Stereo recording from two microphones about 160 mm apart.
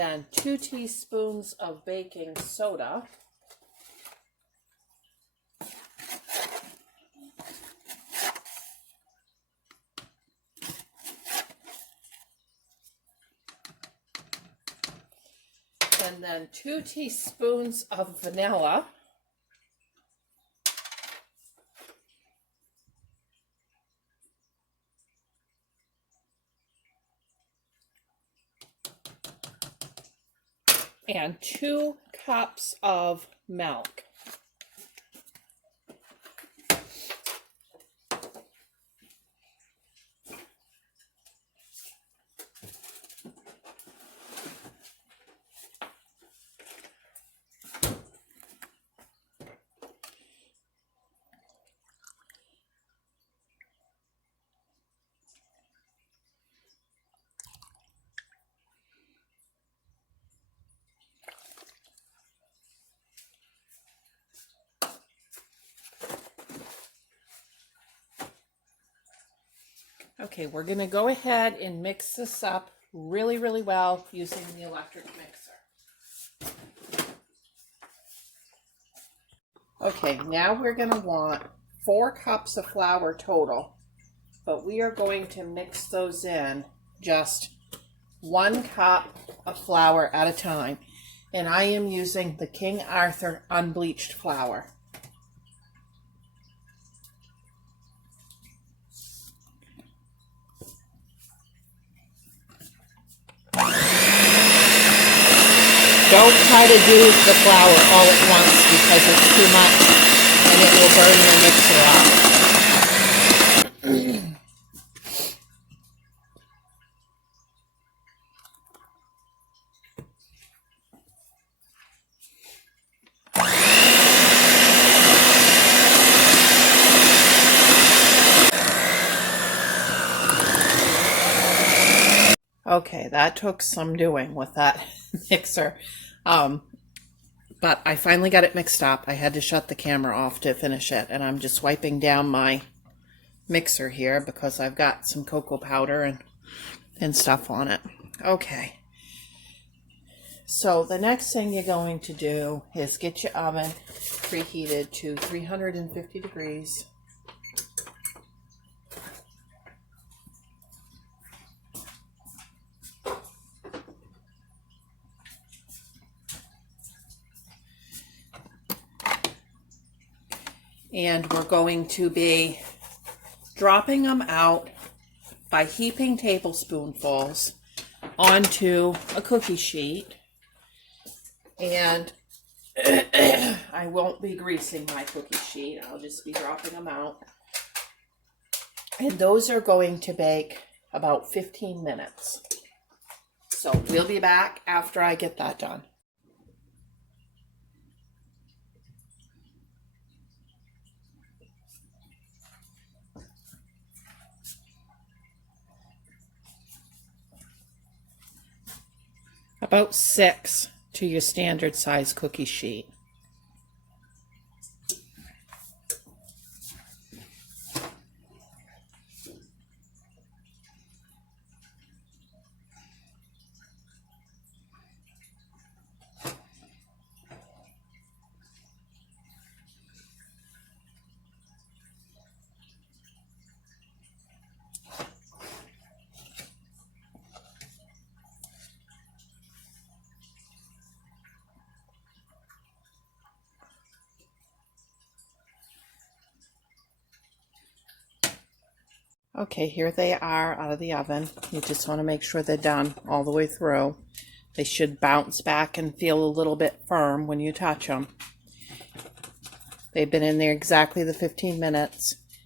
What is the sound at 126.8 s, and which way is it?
Vehicle, centre (ahead or behind).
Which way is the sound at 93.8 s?
50° right (ahead or behind).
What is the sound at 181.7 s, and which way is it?
Speech, 60° right (ahead or behind).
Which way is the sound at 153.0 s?
Centre (ahead or behind).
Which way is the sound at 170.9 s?
70° left (ahead or behind).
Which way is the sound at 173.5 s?
70° left (ahead or behind).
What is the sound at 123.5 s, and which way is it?
Vacuum cleaner, 5° right (ahead or behind).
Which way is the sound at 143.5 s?
60° left (ahead or behind).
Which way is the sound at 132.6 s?
15° left (ahead or behind).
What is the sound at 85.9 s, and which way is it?
Speech, 60° right (ahead or behind).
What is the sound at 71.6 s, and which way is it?
Speech, 25° left (ahead or behind).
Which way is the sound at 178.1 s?
50° left (ahead or behind).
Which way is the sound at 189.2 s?
55° right (ahead or behind).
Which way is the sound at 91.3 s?
25° right (ahead or behind).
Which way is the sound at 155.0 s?
65° right (ahead or behind).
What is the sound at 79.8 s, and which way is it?
Speech, 60° right (ahead or behind).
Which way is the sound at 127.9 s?
Centre (ahead or behind).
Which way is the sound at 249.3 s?
5° left (ahead or behind).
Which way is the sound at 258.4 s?
10° right (ahead or behind).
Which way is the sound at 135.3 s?
40° left (ahead or behind).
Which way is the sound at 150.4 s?
30° left (ahead or behind).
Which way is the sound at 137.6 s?
65° left (ahead or behind).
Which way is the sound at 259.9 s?
5° left (ahead or behind).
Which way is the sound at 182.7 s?
70° right (ahead or behind).